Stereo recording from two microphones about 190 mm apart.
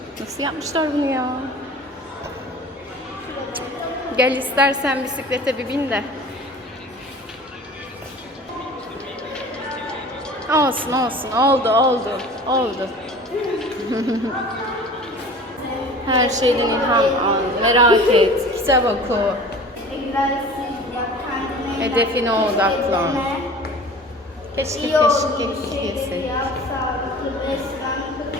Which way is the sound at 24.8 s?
15° right (ahead or behind).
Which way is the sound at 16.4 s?
20° right (ahead or behind).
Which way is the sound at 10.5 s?
15° right (ahead or behind).